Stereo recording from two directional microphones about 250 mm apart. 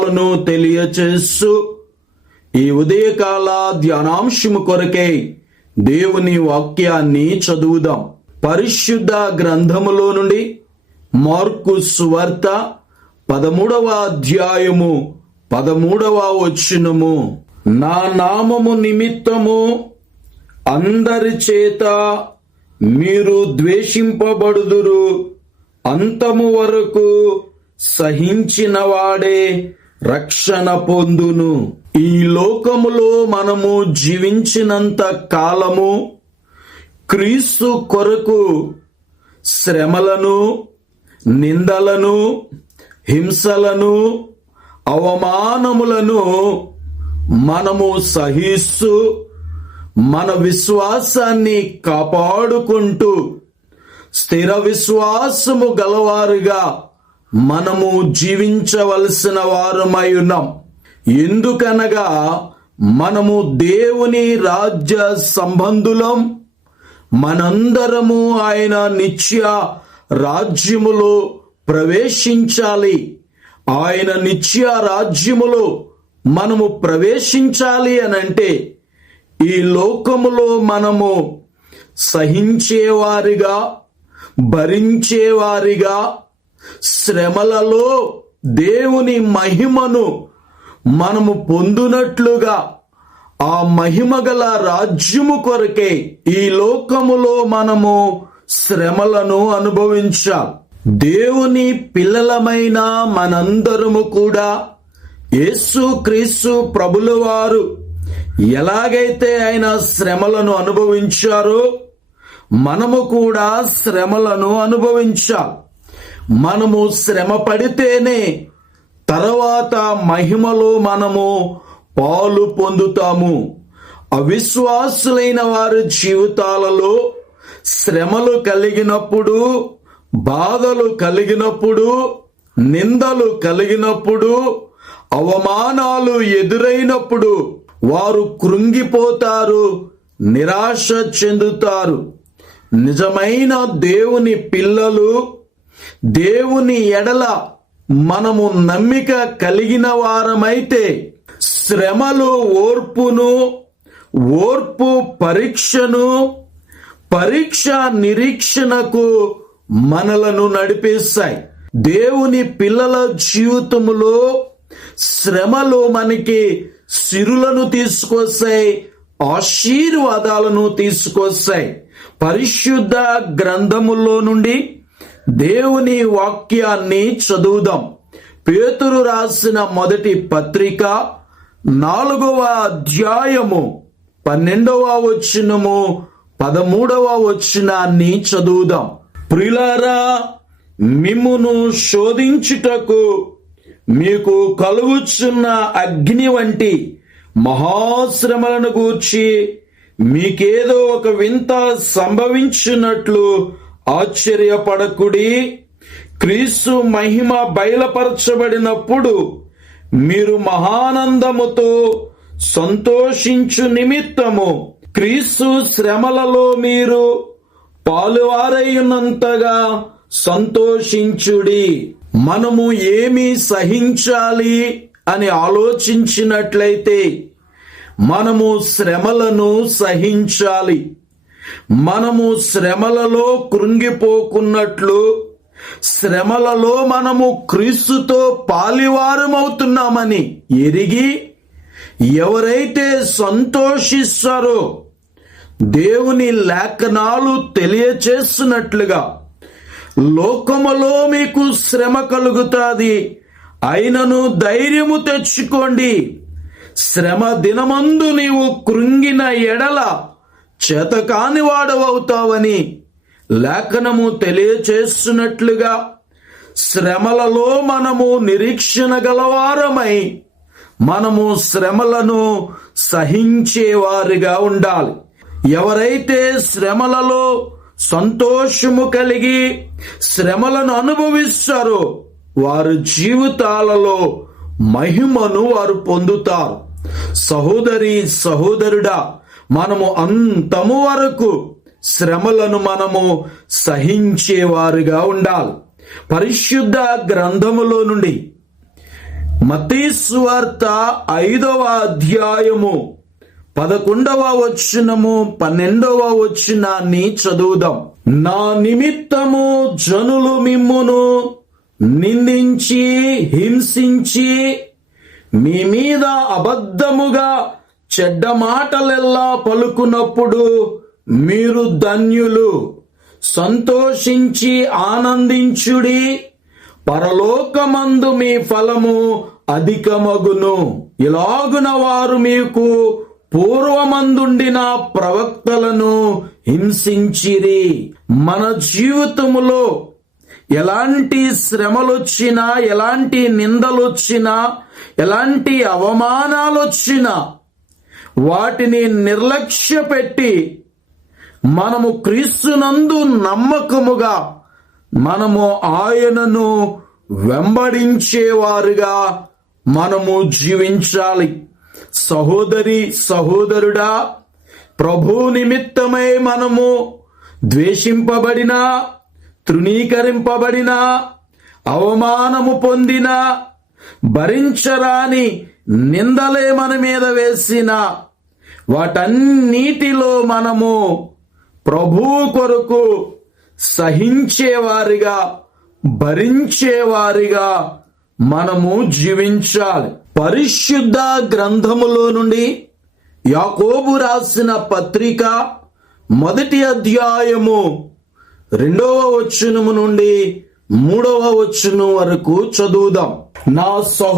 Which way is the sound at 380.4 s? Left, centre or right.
Centre.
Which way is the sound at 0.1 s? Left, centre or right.
Centre.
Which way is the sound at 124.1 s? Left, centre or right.
Centre.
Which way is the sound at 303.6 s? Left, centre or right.
Centre.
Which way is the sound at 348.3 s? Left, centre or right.
Centre.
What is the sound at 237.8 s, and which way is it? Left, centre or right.
A man's voice, centre.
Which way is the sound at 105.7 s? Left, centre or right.
Centre.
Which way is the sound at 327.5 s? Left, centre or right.
Centre.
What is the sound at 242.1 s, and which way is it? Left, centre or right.
A man's voice, centre.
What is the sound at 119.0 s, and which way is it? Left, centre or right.
Speech, centre.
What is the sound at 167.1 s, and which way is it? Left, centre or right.
Speech, centre.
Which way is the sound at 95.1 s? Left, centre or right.
Centre.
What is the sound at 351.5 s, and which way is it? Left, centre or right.
Speech, centre.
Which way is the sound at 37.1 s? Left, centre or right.
Centre.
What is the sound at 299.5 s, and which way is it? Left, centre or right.
A man's voice, centre.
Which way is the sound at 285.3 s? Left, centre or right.
Centre.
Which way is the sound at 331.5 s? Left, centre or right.
Centre.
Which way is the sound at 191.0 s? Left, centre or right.
Centre.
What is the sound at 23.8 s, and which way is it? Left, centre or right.
Speech, centre.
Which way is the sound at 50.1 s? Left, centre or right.
Centre.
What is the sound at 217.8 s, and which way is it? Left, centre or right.
Speech, centre.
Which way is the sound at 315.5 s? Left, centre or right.
Centre.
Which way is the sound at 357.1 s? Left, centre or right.
Centre.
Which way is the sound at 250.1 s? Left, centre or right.
Centre.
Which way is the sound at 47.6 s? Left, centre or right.
Centre.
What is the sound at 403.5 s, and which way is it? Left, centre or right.
A man's voice, centre.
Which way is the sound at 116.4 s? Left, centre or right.
Centre.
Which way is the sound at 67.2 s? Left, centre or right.
Centre.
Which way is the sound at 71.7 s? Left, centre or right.
Centre.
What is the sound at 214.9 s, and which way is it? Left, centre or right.
Speech, centre.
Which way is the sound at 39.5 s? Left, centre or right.
Centre.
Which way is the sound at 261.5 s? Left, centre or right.
Centre.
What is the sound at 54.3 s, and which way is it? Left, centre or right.
A man's voice, centre.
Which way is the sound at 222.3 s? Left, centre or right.
Centre.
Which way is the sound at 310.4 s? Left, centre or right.
Centre.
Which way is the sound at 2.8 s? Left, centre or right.
Centre.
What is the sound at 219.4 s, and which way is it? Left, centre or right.
Speech, right.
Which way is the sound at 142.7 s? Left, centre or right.
Centre.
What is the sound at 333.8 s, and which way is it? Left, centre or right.
Speech, centre.